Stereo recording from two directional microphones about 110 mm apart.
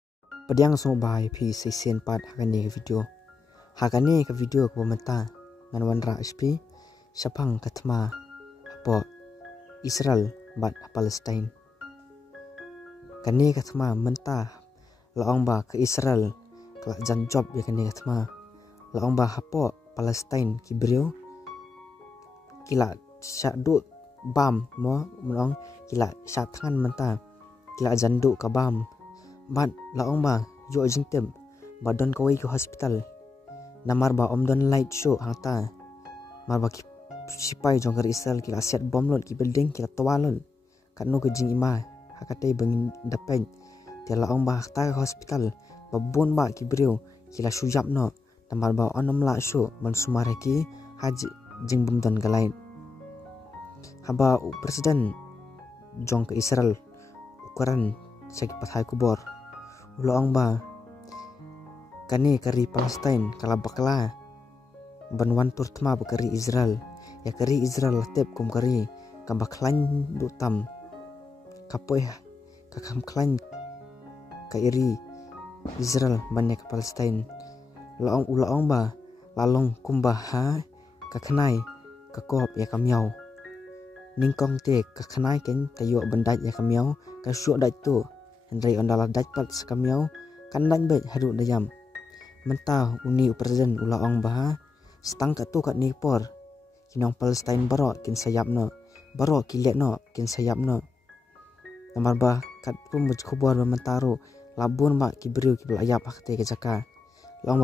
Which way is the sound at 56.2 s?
30° left (ahead or behind).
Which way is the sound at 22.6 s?
30° left (ahead or behind).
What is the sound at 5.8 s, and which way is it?
Speech, 35° left (ahead or behind).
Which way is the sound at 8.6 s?
35° left (ahead or behind).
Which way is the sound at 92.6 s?
35° left (ahead or behind).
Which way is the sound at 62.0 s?
35° left (ahead or behind).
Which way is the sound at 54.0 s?
25° left (ahead or behind).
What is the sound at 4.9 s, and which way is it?
Music, 35° left (ahead or behind).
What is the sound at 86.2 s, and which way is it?
Speech, 35° left (ahead or behind).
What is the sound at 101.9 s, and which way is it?
Speech, 25° left (ahead or behind).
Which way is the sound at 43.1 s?
30° left (ahead or behind).